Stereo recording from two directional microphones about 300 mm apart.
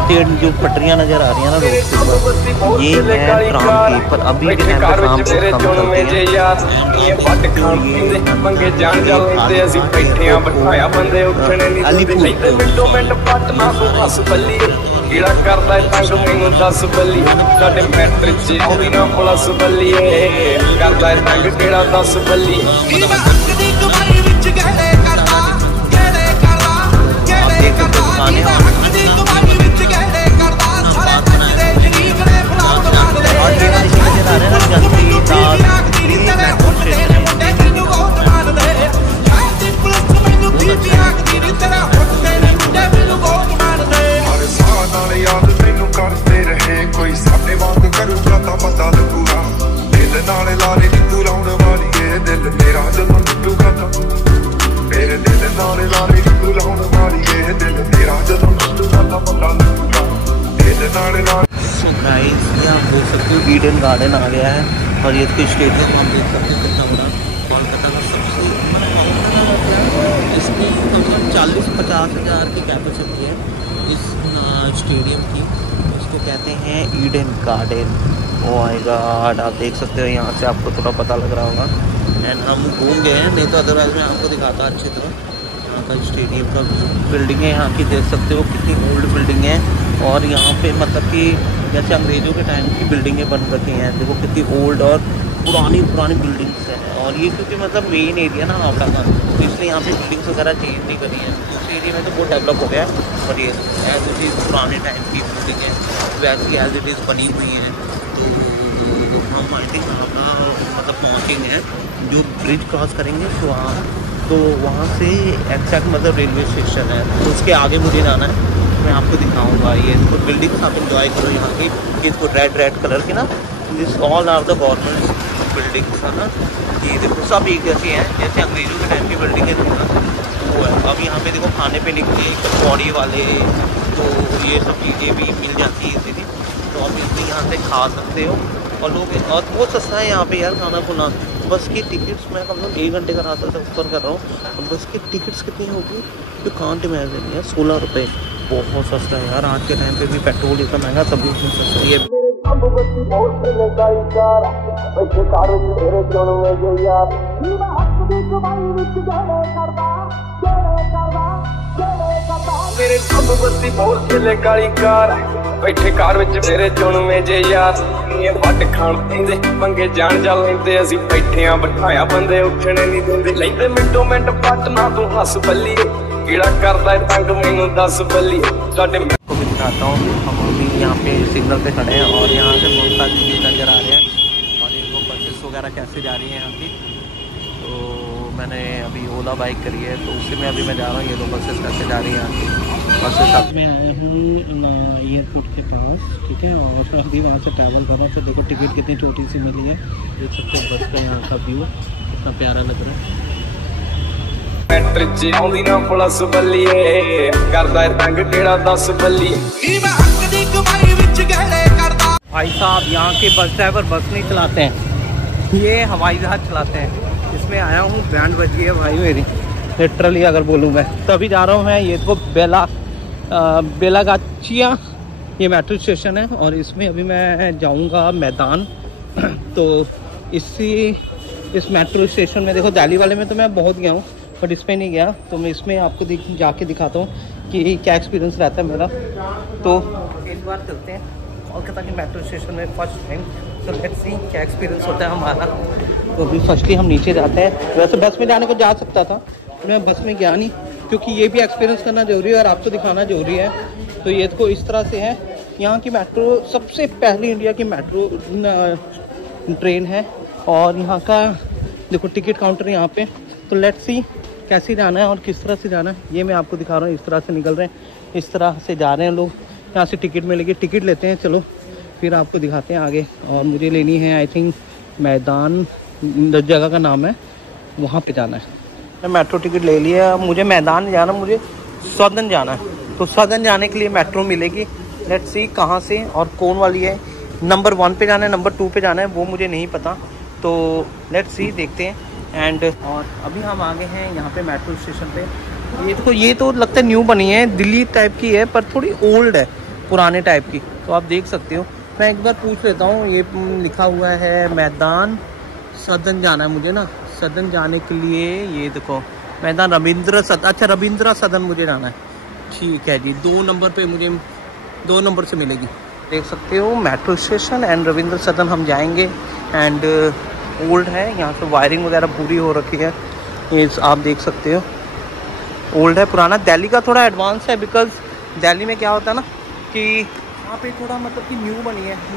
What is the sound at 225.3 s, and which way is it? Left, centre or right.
Speech, centre.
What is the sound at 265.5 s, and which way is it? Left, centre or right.
Speech, left.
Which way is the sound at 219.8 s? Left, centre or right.
Left.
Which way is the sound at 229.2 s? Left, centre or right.
Left.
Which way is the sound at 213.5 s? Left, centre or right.
Centre.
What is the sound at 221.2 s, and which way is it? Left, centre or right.
Speech, centre.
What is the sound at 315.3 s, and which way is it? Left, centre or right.
Speech, centre.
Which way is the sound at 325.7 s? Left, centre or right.
Centre.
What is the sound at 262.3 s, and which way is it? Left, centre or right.
Speech, left.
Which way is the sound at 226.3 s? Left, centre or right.
Left.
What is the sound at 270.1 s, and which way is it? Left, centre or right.
Speech, left.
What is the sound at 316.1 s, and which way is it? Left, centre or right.
Speech, centre.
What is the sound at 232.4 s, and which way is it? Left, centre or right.
Speech, left.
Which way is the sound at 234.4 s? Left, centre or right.
Centre.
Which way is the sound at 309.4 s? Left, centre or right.
Centre.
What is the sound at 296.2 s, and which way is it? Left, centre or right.
Speech, centre.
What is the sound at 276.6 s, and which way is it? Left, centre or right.
Speech, left.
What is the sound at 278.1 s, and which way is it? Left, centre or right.
A man's voice, centre.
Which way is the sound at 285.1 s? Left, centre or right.
Centre.